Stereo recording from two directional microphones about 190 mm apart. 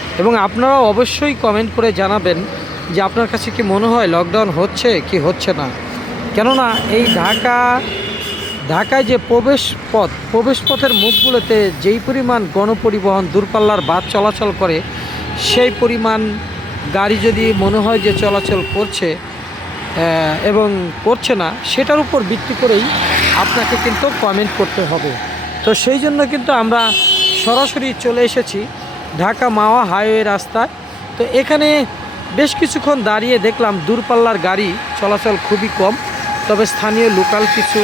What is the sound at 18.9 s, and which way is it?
Speech, centre (ahead or behind).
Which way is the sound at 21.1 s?
Centre (ahead or behind).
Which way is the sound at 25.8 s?
20° right (ahead or behind).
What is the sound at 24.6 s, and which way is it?
Speech, 10° right (ahead or behind).